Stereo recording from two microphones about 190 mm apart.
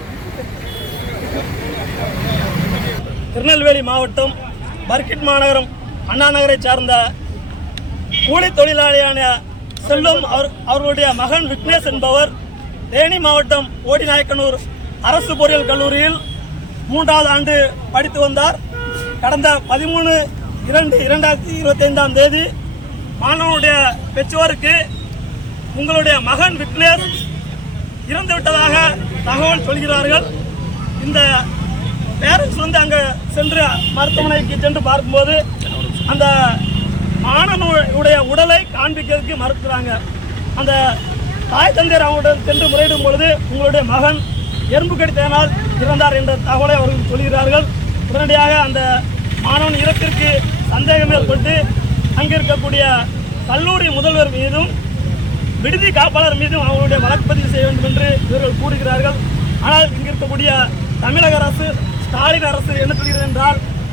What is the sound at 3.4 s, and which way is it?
A man's voice, 15° left (ahead or behind).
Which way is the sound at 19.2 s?
15° left (ahead or behind).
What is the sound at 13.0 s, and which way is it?
Speech, 15° left (ahead or behind).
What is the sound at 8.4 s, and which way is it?
Speech, 15° left (ahead or behind).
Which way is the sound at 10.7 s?
15° left (ahead or behind).